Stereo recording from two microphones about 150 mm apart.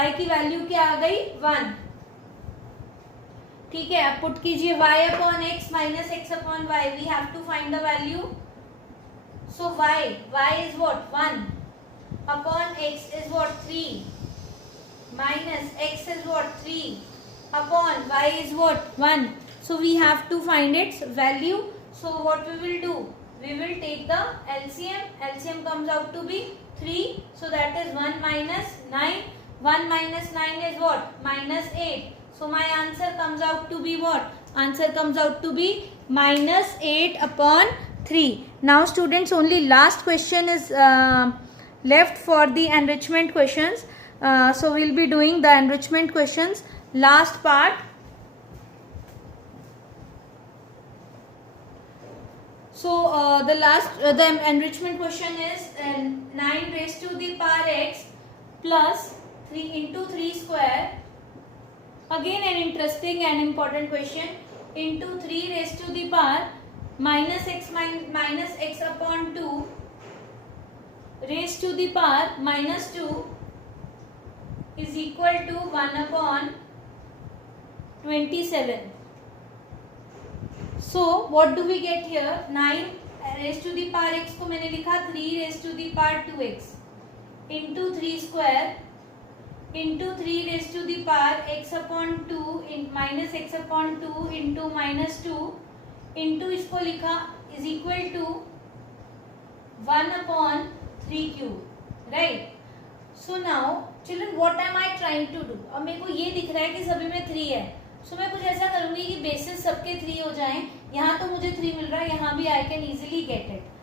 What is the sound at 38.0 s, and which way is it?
A woman's voice, 15° left (ahead or behind).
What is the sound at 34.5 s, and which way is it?
A woman's voice, 35° left (ahead or behind).